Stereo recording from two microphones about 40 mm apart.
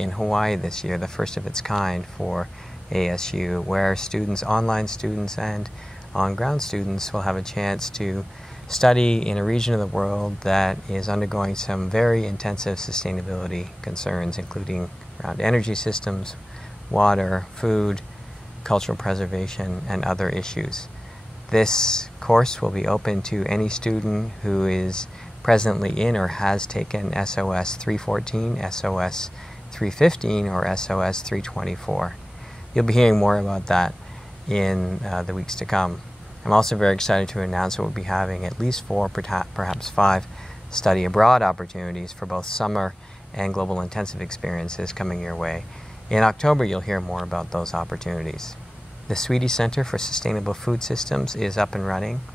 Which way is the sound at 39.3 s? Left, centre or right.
Centre.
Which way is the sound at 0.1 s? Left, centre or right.
Centre.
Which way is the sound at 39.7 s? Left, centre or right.
Centre.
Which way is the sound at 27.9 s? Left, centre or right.
Centre.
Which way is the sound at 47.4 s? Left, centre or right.
Centre.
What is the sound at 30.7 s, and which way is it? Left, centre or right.
Speech, centre.